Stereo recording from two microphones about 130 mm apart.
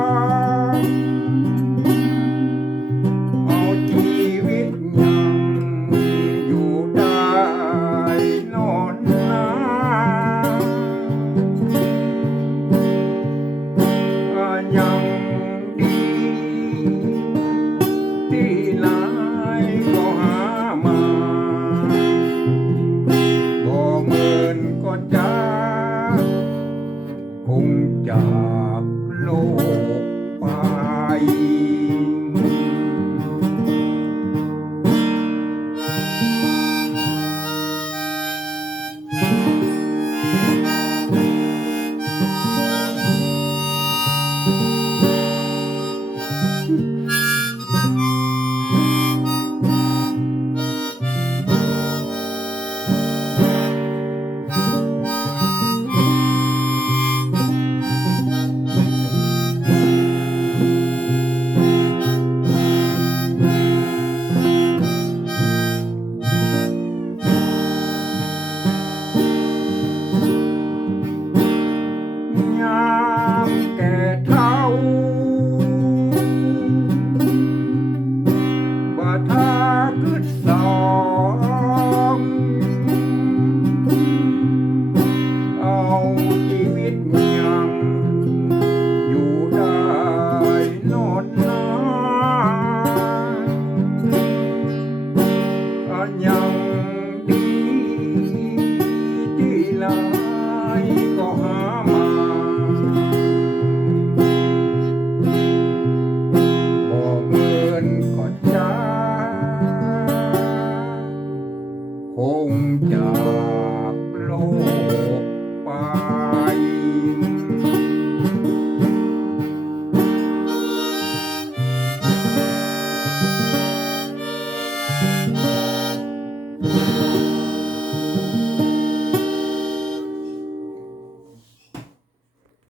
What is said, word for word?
เอาชีวิตยังอยู่ได้โน่นนะยังดีที่หลายก็หามาบ่เหมือนก็จะคงจากโลกไปยังดีที่หลายก็หามาบ่เหมือนก็จะคงจากโลกไป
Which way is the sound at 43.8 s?
5° left (ahead or behind).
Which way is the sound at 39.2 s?
5° left (ahead or behind).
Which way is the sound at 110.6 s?
5° left (ahead or behind).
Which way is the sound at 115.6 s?
Centre (ahead or behind).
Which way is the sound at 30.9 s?
Centre (ahead or behind).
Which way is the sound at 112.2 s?
5° left (ahead or behind).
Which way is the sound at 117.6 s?
35° right (ahead or behind).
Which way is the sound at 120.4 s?
5° left (ahead or behind).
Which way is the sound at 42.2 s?
5° left (ahead or behind).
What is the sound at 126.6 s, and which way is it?
Music, 5° left (ahead or behind).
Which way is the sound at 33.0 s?
25° right (ahead or behind).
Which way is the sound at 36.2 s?
5° left (ahead or behind).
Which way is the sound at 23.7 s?
Centre (ahead or behind).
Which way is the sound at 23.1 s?
30° right (ahead or behind).